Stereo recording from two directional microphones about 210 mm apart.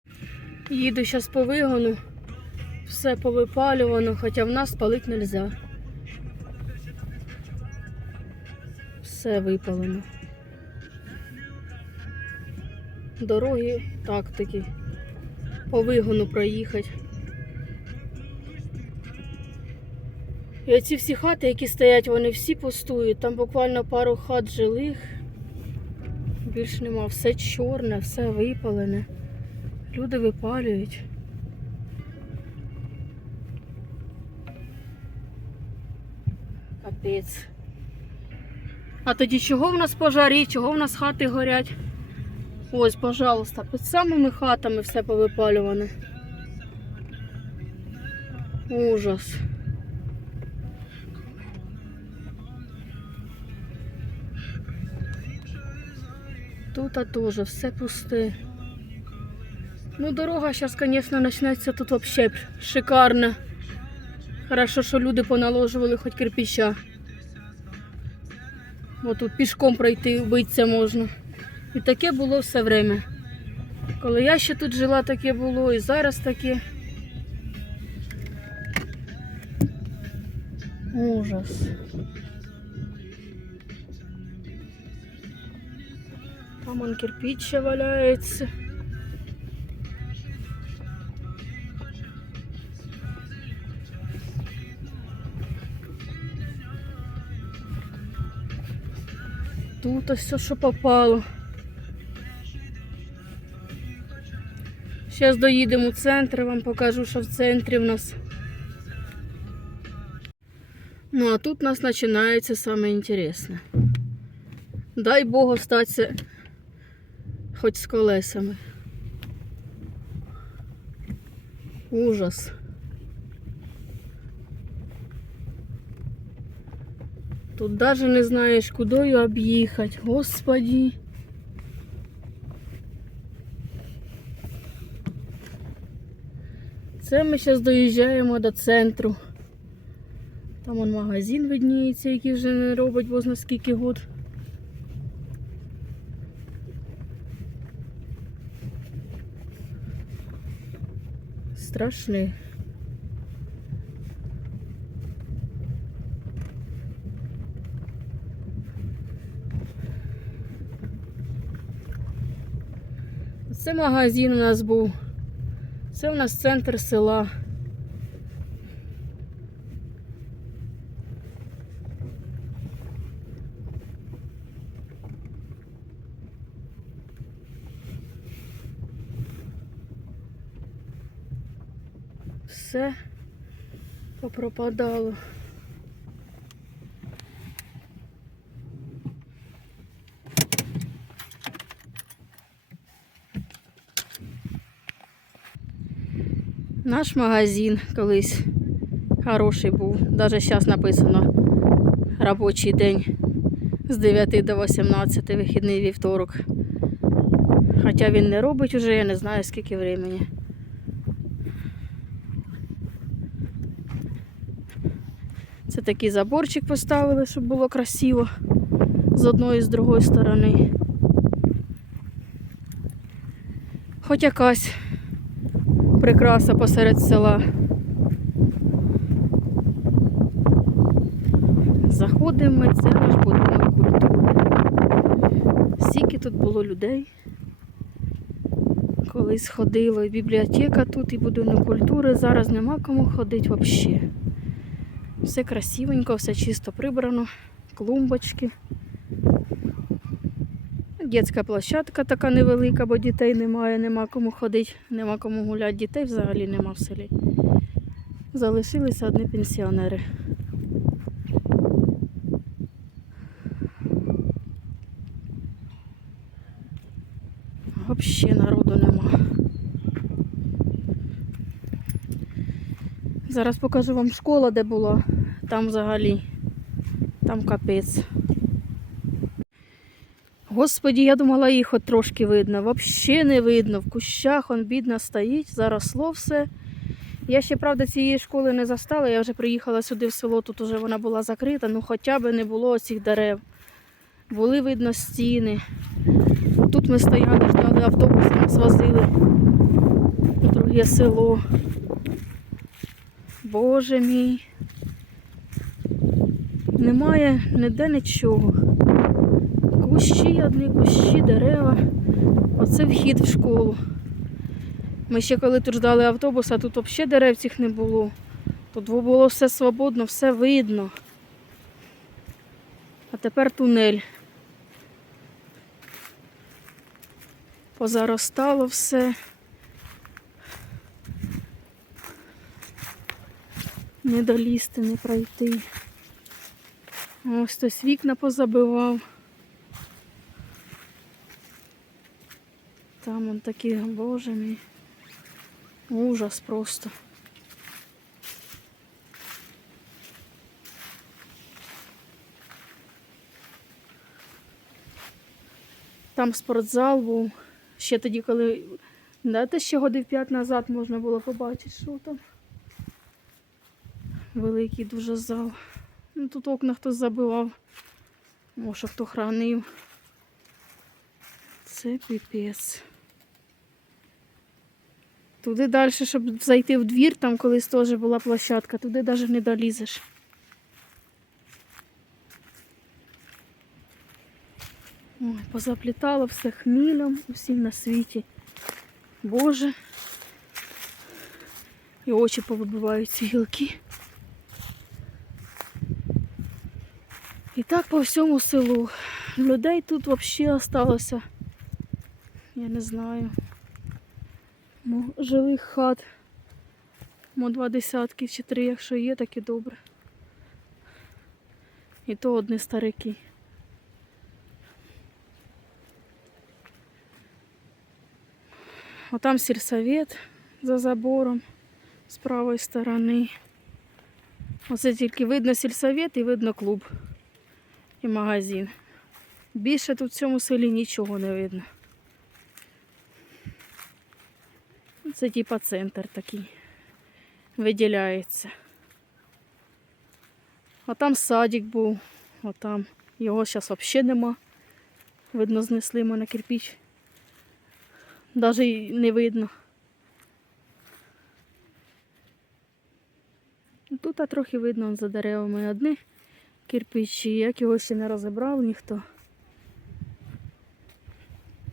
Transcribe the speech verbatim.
Їду зараз по вигону. Все повипалювано, хоча в нас палити не можна. Все випалено. Дороги так таки. По вигону проїхати. І оці всі хати, які стоять, вони всі пустують. Там буквально пару хат жилих. Більш нема. Все чорне, все випалене. Люди випалюють. Капець. А тоді чого в нас пожарі, чого в нас хати горять? Ось, пожалуйста, під самими хатами все повипалюване. Ужас. Тут а теж все пусте. Ну, дорога зараз, звісно, почнеться тут взагалі шикарна. Хорошо, що люди поналожували хоч кирпича. Бо тут пішком пройти, вбитися можна. І таке було все время. Коли я ще тут жила, таке було, і зараз таке. Ужас. Там он кирпич ще валяється. Тут ось все, що попало. Зараз доїдемо у центр, вам покажу, що в центрі в нас. Ну, а тут у нас починається саме інтересне. Дай Бог остатися хоч з колесами. Ужас. Тут навіть не знаєш, куди об'їхати. Господи. Це ми зараз доїжджаємо до центру. Там он магазин видніється, який вже не робить, бо зна скільки год. Страшний. Це магазин у нас був. Це у нас центр села. Все попропадало. Наш магазин колись хороший був. Навіть зараз написано робочий день з дев'яти до вісімнадцяти, вихідний вівторок. Хоча він не робить уже, я не знаю скільки времени. Це такий заборчик поставили, щоб було красиво з одної і з другої сторони. Хоч якась прикраса посеред села. Заходимо ми, це наш будинок культури. Стільки тут було людей. Колись ходило, і бібліотека тут, і будинок культури. Зараз нема кому ходити взагалі. Все красивенько, все чисто прибрано. Клумбочки. Дитяча площадка така невелика, бо дітей немає, нема кому ходити, нема кому гуляти. Дітей взагалі нема в селі. Залишилися одні пенсіонери. Взагалі народу нема. Зараз покажу вам школу, де була. Там взагалі, там капець. Господі, я думала, їх хоч трошки видно. Взагалі не видно. В кущах он бідно стоїть, заросло все. Я ще, правда, цієї школи не застала. Я вже приїхала сюди в село, тут вже вона була закрита. Ну хоча б не було цих дерев. Були видно стіни. Тут ми стояли, ждали автобуси, нас возили в друге село. Боже мій. Немає ніде нічого. Кущі одні, кущі, дерева. Оце вхід в школу. Ми ще коли тут ждали автобуса, тут взагалі дерев цих не було. Тут було все свободно, все видно. А тепер тунель. Позаростало все. Не долізти, не пройти. Ось хтось вікна позабивав. Там он такий, боже мій, ужас просто. Там спортзал був. Ще тоді, коли, знаєте, ще годів п'ять назад можна було побачити, що там. Великий дуже зал. Ну, тут окна хтось забивав. Може, хто хранив. Це піпець. Туди далі, щоб зайти в двір, там колись теж була площадка, туди навіть не долізеш. Ой, позаплітало все хмілем усім на світі. Боже. І очі повибивають ці гілки. І так по всьому селу. Людей тут взагалі залишилося, я не знаю, жилих хат, мо два десятки чи три, якщо є, так і добре. І то одні старики. Отам сільсовет за забором з правої сторони. Оце тільки видно сільсовет і видно клуб і магазин. Більше тут в цьому селі нічого не видно. Це типа центр такий виділяється. А там садик був, а там його зараз взагалі нема. Видно, знесли ми на кирпич. Навіть не видно. Тут а трохи видно за деревами одні кирпичі, як його ще не розібрав ніхто.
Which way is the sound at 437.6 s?
Centre (ahead or behind).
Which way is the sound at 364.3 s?
Centre (ahead or behind).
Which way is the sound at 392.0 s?
Centre (ahead or behind).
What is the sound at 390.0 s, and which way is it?
Walk, 20° right (ahead or behind).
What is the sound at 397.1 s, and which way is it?
Speech, 10° right (ahead or behind).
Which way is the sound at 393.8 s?
10° right (ahead or behind).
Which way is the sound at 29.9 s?
5° left (ahead or behind).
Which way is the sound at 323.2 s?
5° left (ahead or behind).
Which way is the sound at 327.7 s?
Centre (ahead or behind).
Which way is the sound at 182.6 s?
15° left (ahead or behind).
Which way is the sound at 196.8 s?
Centre (ahead or behind).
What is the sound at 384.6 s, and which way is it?
Speech, centre (ahead or behind).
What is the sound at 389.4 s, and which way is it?
Speech, centre (ahead or behind).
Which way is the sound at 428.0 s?
Centre (ahead or behind).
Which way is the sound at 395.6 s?
20° right (ahead or behind).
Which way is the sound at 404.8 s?
15° left (ahead or behind).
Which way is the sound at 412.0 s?
Centre (ahead or behind).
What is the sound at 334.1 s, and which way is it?
Speech, 10° right (ahead or behind).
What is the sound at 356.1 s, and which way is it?
Speech, centre (ahead or behind).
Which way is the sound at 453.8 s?
5° right (ahead or behind).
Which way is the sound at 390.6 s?
10° right (ahead or behind).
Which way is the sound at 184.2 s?
20° left (ahead or behind).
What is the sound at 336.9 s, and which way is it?
Speech, 10° right (ahead or behind).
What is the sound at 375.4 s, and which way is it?
Speech, 5° right (ahead or behind).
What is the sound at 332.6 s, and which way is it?
Walk, 5° right (ahead or behind).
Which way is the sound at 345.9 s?
Centre (ahead or behind).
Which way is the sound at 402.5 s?
Centre (ahead or behind).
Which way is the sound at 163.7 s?
20° left (ahead or behind).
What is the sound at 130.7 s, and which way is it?
Speech, 55° left (ahead or behind).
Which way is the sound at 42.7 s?
Centre (ahead or behind).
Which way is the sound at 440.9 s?
5° right (ahead or behind).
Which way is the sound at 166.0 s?
20° left (ahead or behind).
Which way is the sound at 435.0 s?
5° right (ahead or behind).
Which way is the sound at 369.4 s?
Centre (ahead or behind).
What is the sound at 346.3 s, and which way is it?
Speech, centre (ahead or behind).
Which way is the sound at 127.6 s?
15° left (ahead or behind).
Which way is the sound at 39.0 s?
Centre (ahead or behind).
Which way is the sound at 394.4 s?
25° right (ahead or behind).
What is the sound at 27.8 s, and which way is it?
Speech, 10° left (ahead or behind).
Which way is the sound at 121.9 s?
20° left (ahead or behind).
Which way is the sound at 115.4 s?
10° left (ahead or behind).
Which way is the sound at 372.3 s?
Centre (ahead or behind).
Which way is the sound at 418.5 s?
Centre (ahead or behind).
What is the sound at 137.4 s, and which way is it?
Speech, 20° left (ahead or behind).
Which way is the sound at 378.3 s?
10° left (ahead or behind).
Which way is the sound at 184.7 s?
15° left (ahead or behind).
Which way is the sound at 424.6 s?
Centre (ahead or behind).